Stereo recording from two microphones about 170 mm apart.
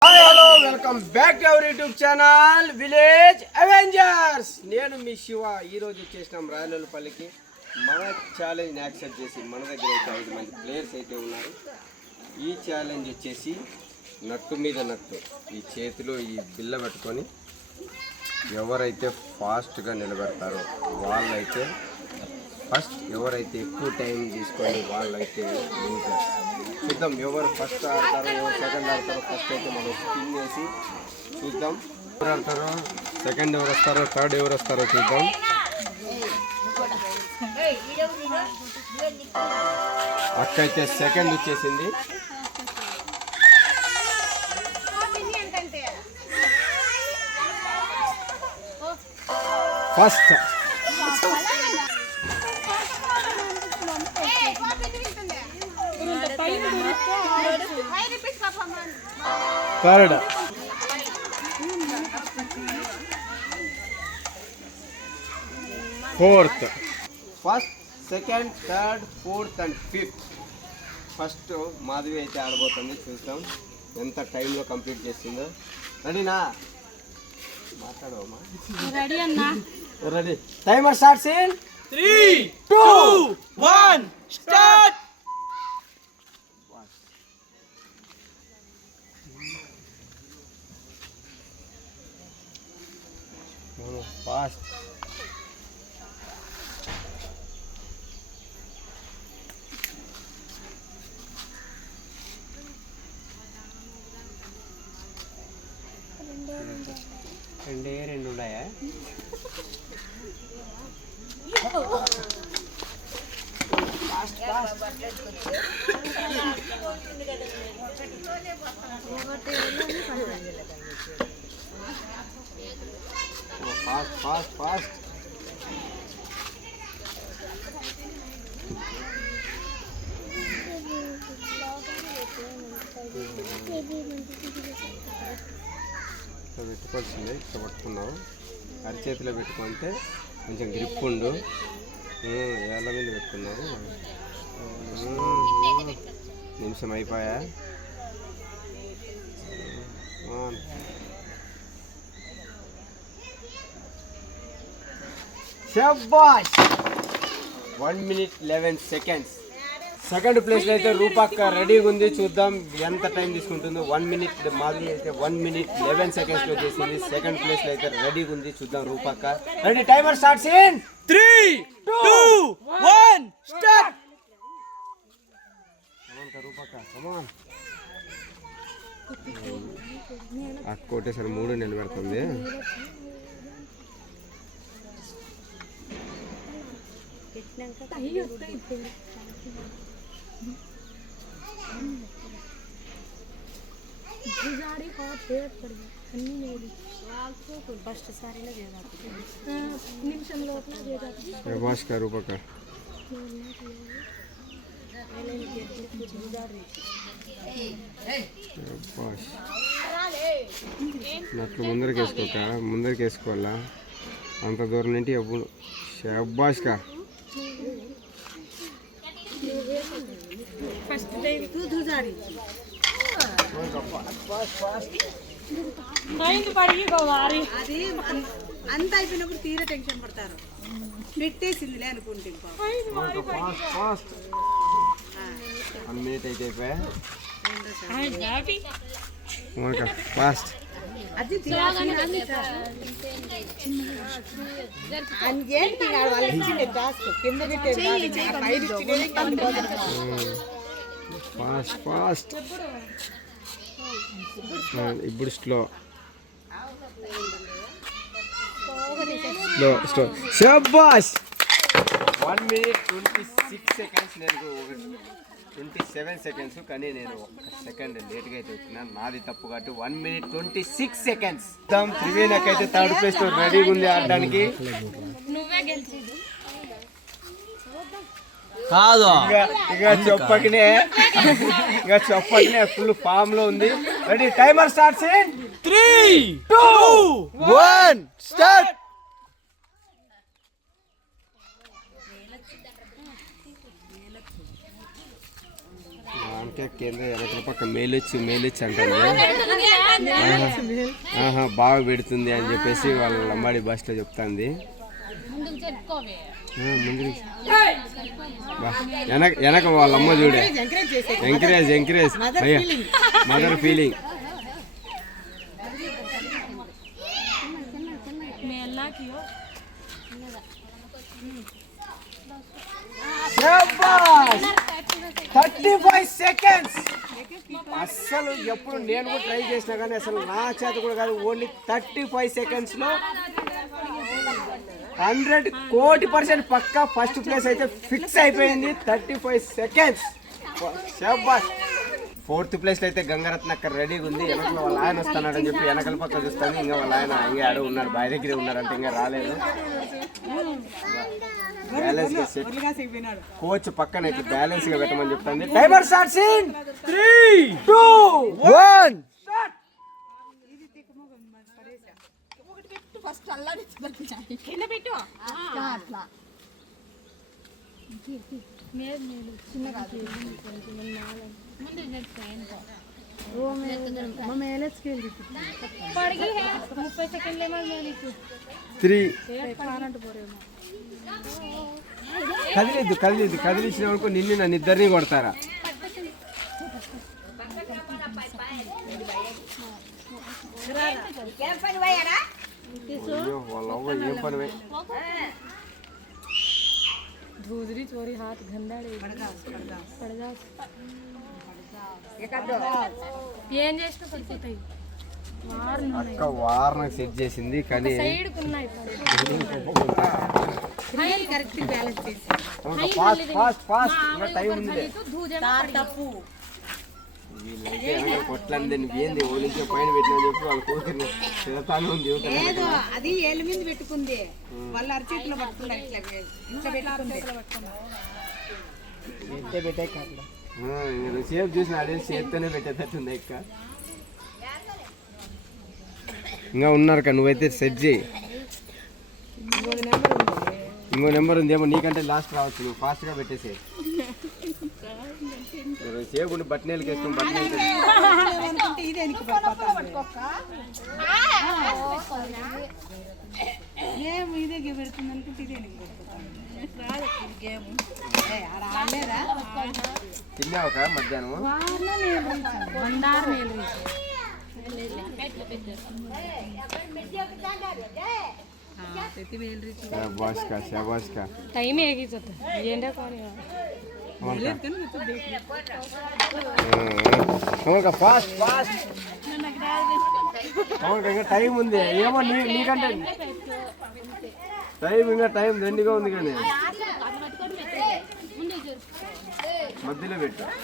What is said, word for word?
Hi hello welcome back to our YouTube channel village Avengers. నేను మీ శివ. ఈరోజు వచ్చేసినాం రాయనపల్లికి. మన ఛాలెంజ్ యాక్సెప్ట్ చేసి మన దగ్గర అయితే ఐదు మంది ప్లేయర్స్ అయితే ఉన్నారు. ఈ ఛాలెంజ్ వచ్చేసి నట్టు మీద నట్టు, ఈ చేతిలో ఈ బిల్ల పెట్టుకొని ఎవరైతే ఫాస్ట్గా నిలబెడతారో వాళ్ళైతే ఫస్ట్, ఎవరైతే ఎక్కువ టైం తీసుకొని వాళ్ళైతే లూజర్. చూద్దాం ఎవరు ఫస్ట్ ఆడతారో ఎవరు సెకండ్ ఆడతారో. ఫస్ట్ అయితే మనం స్పిన్ చేసి చూద్దాం ఎవరు ఆడతారో, సెకండ్ ఎవరు వస్తారో, థర్డ్ ఎవరు వస్తారో చూద్దాం. అక్క అయితే సెకండ్ వచ్చేసింది. First third fourth. First, second, third, fourth and fifth. First Madhavi అయితే ఆడబోతుంది. చూద్దాం ఎంత టైంలో కంప్లీట్ చేస్తుందో. రెడీనా? మాట్లాడవమ్మా. రెడీ అన్నా. Ready. Timer starts in three two one start. Fast. రెండే రెండు ఉన్నాయా? Fast fast fast. పెట్టుకోవాల్సిందే. ఇట్లా పట్టుకున్నావు, అరిచేతిలో పెట్టుకుంటే కొంచెం గ్రిప్ ఉండు. ఏళ్ళ మీద పెట్టుకున్నావు. నిమిషం అయిపోయా. శభాష్. One minute eleven seconds. Second ప్లేస్లో అయితే రూపక్క రెడీగా ఉంది. చూద్దాం ఎంత టైం తీసుకుంటుందో. వన్ మినిట్ మాధవి అయితే వన్ మినిట్ లెవెన్ సెకండ్స్లో చేసింది. సెకండ్ ప్లేస్లో అయితే రెడీగా ఉంది. చూద్దాం రూపక్క. Ready. Timer starts in three two one start. రూపక్క కమాన్. అక్క కొట్టేసరి మూడు నిలబెడుతుంది. రూపక్క అట్లా ముందరికి వేసుకోక, ముందరికి వేసుకోవాలా అంత దూరం నుండి. ఎప్పుడు షాబాష్కా. ఫస్ట్ టైం దుజారి మైండ్ పడి గోవారి. అది అంత అయిపోయినప్పుడు తీరే టెన్షన్ పడతారు. పెట్టేసిందిలే అనుకుంటే. Fast fast. వన్ మినిట్ అయితే అయిపోయా. ఫాస్ట్. అది ఏంటి వాళ్ళు ఇచ్చింది టాస్క్ కింద ఫాస్ట్ ఫాస్ట్. ఇప్పుడు స్లో. స్లో స్లో శబాష్ one minute twenty six seconds నేను ట్వంటీ సెవెన్ సెకండ్స్ కానీ నేను ఒక సెకండ్ లేట్గా అయితే వచ్చినాను. నాది తప్పు కాబట్టి one minute twenty six seconds. త్రివేణకైతే third place రెడీగా ఉంది ఆడడానికి. కాదు ఇక చొప్పకినే ఇక చొప్పకినే ఫుల్ ఫామ్ లో ఉంది. Ready timer starts in three two one start. అంటే కేంద్ర ఎనకల పక్క మేలొచ్చి మేలొచ్చి అంటారు. ఆహా బాగా పెడుతుంది అని చెప్పేసి వాళ్ళ లంబాడి భాషలో చెప్తాంది. ముందు వెనక వెనక వాళ్ళ అమ్మ చూడే ఎంకరేజ్ ఎంకరేజ్ అయ్యా mother feeling. Thirty five seconds. అస్సలు ఎప్పుడు నేను కూడా ట్రై చేసినా కానీ అసలు నా చేత కూడా కాదు. ఓన్లీ థర్టీ ఫైవ్ సెకండ్స్ లో హండ్రెడ్ కోటి పర్సెంట్ పక్కా ఫస్ట్ ప్లేస్ అయితే ఫిక్స్ అయిపోయింది. Thirty five seconds. Fourth place లో అయితే గంగారత్న అక్కడ రెడీగా ఉంది. వెనకలో వాళ్ళ ఆయన వస్తున్నాడని చెప్పి వెనకల పక్క చూస్తాను. ఇంకా వాళ్ళ ఆయన ఇంకా ఆడ ఉన్నారు, బాయ్ దగ్గరే ఉన్నారంటే ఇంకా రాలేదు. కోచ్ పక్కన అయితే బ్యాలెన్స్ గా పెట్టమని చెప్తాను. Timer starts in three two one start. First అల్లాడి కింద పెట్టు. అట్లా మేల్ మేల్ చిన్నగా కొంచెం నాల ముందు నెట్ ఫ్యాన్ కో ఓ మేల్ మమ్మేల స్కేల్ దిక్కు పड़ गई है ముప్పై సెకండ్లే మేలికు త్రీ పానంట పోరేమో. కదిలేదు కదిలేదు కదిలించిన వరకు నిన్ను నన్ను ఇద్దరిని కొడతారా? दूसरी चोरी हाथ गंदाड़े ఏం చేసినా పడిపోతాయి. అక్క వార్నకు సెట్ చేసింది కానీ కొట్లండి ఏంది ఓలించే పైన పెట్టిన చెప్పి వాళ్ళ కూతుర్ని తిడతాను ఉంది. అది ఏళ్ళ మీద పెట్టుకుంది, వాళ్ళ అరచేతిలో పట్టుకున్నారు. ఇట్లా ఇట్లా పెట్టుకుంది. సేఫ్ చూసిన అదే చేత్తోనే పెట్టేటట్టుంది. ఇక్క ఇంకా ఉన్నారు కా, నువ్వైతే సెట్ చేయి. ఇంకో నెంబర్ ఉంది ఏమో నీకంటే లాస్ట్ రావచ్చు. నువ్వు ఫాస్ట్గా పెట్టేసే. సేపు ఉండి బట్టనేళ్ళకి వేసుకుని బట్టనేళ్ళకి తిన్నావు కా మధ్యాహ్నం? टाइम है कि जत ये ना कौन है कौन का फास्ट फास्ट कौन का टाइम ఉంది ఏమో నీ నీకంటే టైం ఇంకా టైం దండిగా ఉంది కానీ మధ్యలో పెట్టు.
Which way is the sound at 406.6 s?
25° left (ahead or behind).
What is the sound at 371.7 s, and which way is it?
Speech, 40° right (ahead or behind).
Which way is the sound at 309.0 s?
65° left (ahead or behind).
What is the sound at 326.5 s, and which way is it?
Speech, 5° left (ahead or behind).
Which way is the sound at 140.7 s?
55° left (ahead or behind).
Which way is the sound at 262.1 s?
70° left (ahead or behind).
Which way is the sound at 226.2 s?
35° left (ahead or behind).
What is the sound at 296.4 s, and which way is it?
Speech, 50° left (ahead or behind).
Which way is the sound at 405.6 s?
90° left.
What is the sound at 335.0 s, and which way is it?
Speech, 20° left (ahead or behind).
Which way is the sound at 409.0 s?
5° right (ahead or behind).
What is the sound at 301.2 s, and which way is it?
Speech, 55° left (ahead or behind).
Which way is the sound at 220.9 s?
90° left.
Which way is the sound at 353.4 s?
15° left (ahead or behind).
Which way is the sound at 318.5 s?
40° left (ahead or behind).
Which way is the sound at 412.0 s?
5° right (ahead or behind).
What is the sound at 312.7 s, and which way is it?
Speech, 40° left (ahead or behind).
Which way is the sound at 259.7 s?
80° left.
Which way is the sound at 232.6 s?
75° left (ahead or behind).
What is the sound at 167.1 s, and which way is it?
Speech, 25° left (ahead or behind).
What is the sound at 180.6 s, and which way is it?
Speech, 75° left (ahead or behind).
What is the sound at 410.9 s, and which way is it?
A woman's voice, 70° left (ahead or behind).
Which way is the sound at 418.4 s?
20° left (ahead or behind).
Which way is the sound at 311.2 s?
70° left (ahead or behind).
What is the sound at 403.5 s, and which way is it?
Speech, 90° left.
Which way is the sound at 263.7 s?
40° left (ahead or behind).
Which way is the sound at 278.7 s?
30° right (ahead or behind).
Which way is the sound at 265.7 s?
Centre (ahead or behind).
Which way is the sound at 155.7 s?
45° left (ahead or behind).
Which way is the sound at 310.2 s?
90° left.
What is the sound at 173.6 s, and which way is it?
Speech, 55° right (ahead or behind).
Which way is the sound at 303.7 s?
60° left (ahead or behind).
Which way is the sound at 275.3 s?
90° left.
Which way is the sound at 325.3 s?
20° left (ahead or behind).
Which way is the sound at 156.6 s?
10° left (ahead or behind).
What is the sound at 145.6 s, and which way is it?
Speech, 40° left (ahead or behind).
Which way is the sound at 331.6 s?
20° left (ahead or behind).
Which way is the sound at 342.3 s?
25° left (ahead or behind).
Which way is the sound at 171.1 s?
45° right (ahead or behind).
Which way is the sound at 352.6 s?
45° left (ahead or behind).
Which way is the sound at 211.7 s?
75° left (ahead or behind).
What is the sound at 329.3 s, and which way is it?
Speech, 10° left (ahead or behind).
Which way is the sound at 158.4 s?
30° left (ahead or behind).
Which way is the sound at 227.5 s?
65° left (ahead or behind).